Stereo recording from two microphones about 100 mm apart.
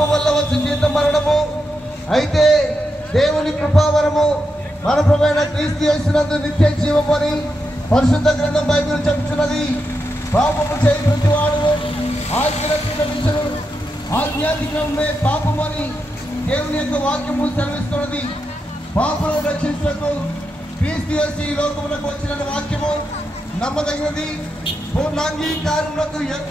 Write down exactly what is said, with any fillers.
వల్ల వచ్చే జీతం మరణము, అయితే దేవుని కృపావరము మన ప్రభువైన క్రీస్తు యేసునందు నిత్య జీవము అని పరిశుద్ధ గ్రంథం బైబిల్ చెప్తున్నది. పాపము చేయి ప్రతివాడు ఆజ్ఞాతిక్రమించడు, ఆజ్ఞాతిక్రమే పాపము అని దేవుని యొక్క వాక్యము సెలవిస్తున్నది. పాపములను రక్షించుటకు క్రీస్తు యేసు ఈ లోకములకు వచ్చిన వాక్యము నమ్మదగినది. పూర్ణాంగీకారములకు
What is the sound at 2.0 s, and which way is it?
A man's voice, 5° left (ahead or behind).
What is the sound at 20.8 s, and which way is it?
Speech, 10° left (ahead or behind).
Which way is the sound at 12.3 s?
90° left.